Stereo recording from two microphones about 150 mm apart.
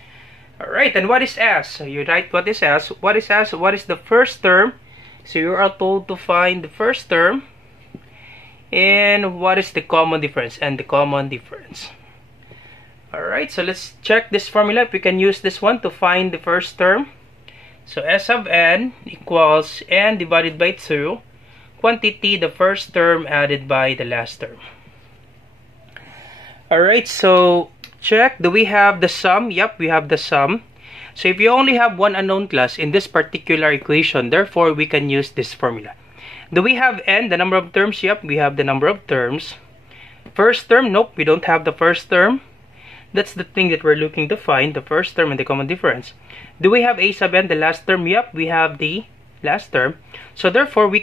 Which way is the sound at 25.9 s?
20° right (ahead or behind).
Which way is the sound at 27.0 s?
20° right (ahead or behind).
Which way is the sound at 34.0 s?
Centre (ahead or behind).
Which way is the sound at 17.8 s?
5° right (ahead or behind).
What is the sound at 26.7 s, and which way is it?
Speech, 40° right (ahead or behind).